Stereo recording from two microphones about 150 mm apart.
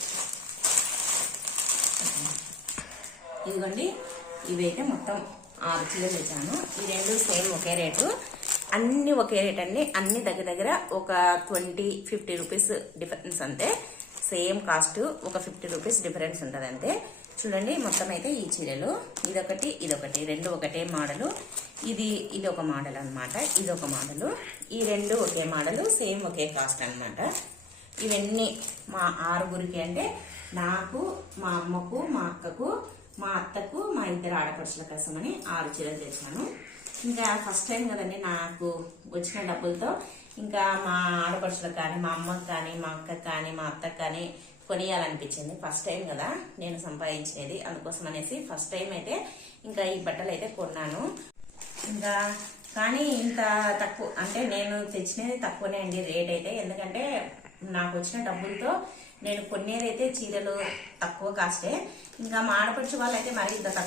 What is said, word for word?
ఇదిగోండి, ఇవైతే మొత్తం ఆరు చీరలు తెచ్చాను. ఈ రెండు సేమ్ ఒకే రేటు, అన్ని ఒకే రేట్ అండి. అన్ని దగ్గర దగ్గర ఒక ట్వంటీ ఫిఫ్టీ రూపీస్ డిఫరెన్స్ అంతే. సేమ్ కాస్ట్, ఒక ఫిఫ్టీ రూపీస్ డిఫరెన్స్ ఉంటుంది అంతే. చూడండి, మొత్తం అయితే ఈ చీరలు ఇదొకటి ఇదొకటి రెండు ఒకటే మోడలు. ఇది ఇది ఒక మోడల్ అనమాట, ఇది ఒక మోడలు. ఈ రెండు ఒకే మోడలు, సేమ్ ఒకే కాస్ట్ అనమాట. ఇవన్నీ మా ఆరుగురికి అంటే నాకు, మా అమ్మకు, మా అక్కకు, మా అత్తకు, మా ఇద్దరు ఆడపడుచుల కోసమని ఆరు చీరలు తెచ్చాను. ఇంకా ఫస్ట్ టైం కదండి నాకు వచ్చిన డబ్బులతో ఇంకా మా ఆడపడుచులకు కానీ, మా అమ్మకు కానీ, మా అక్కకు కానీ, మా అత్తకు కానీ కొనియాలనిపించింది. ఫస్ట్ టైం కదా నేను సంపాదించేది, అందుకోసం అనేసి ఫస్ట్ టైం అయితే ఇంకా ఈ బట్టలు అయితే కొన్నాను. ఇంకా కానీ ఇంత తక్కువ అంటే నేను తెచ్చినది తక్కువనే అండి రేట్ అయితే. ఎందుకంటే నాకు వచ్చిన డబ్బులతో నేను కొనేదైతే చీరలు తక్కువ కాస్టే. ఇంకా మా ఆడపడుచు వాళ్ళు అయితే మరి ఇంత తక్కువ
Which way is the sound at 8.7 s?
10° left (ahead or behind).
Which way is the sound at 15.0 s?
Centre (ahead or behind).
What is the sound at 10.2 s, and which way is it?
A woman's voice, 10° left (ahead or behind).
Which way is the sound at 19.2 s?
20° right (ahead or behind).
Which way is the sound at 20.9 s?
15° right (ahead or behind).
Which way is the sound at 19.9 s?
Centre (ahead or behind).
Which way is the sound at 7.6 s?
5° right (ahead or behind).